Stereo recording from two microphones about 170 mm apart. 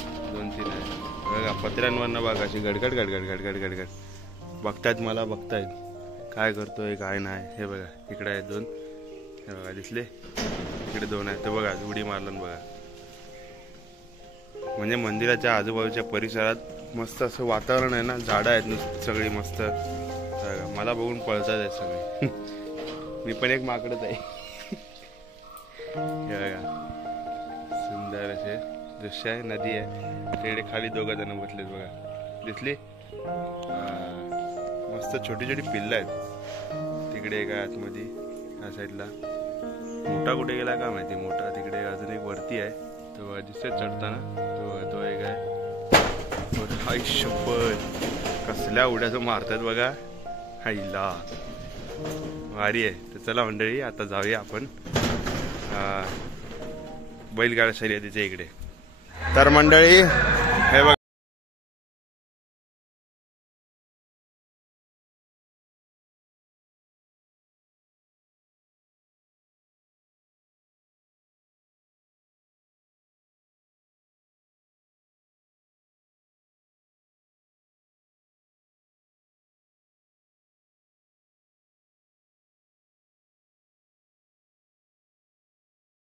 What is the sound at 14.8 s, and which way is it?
A man's voice, 5° left (ahead or behind).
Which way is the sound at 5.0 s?
15° right (ahead or behind).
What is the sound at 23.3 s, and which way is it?
A man's voice, 10° left (ahead or behind).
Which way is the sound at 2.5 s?
30° left (ahead or behind).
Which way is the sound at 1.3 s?
5° left (ahead or behind).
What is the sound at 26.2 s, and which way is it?
Speech, centre (ahead or behind).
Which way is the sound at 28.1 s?
5° left (ahead or behind).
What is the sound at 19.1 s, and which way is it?
A man's voice, 5° left (ahead or behind).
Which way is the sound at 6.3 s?
15° left (ahead or behind).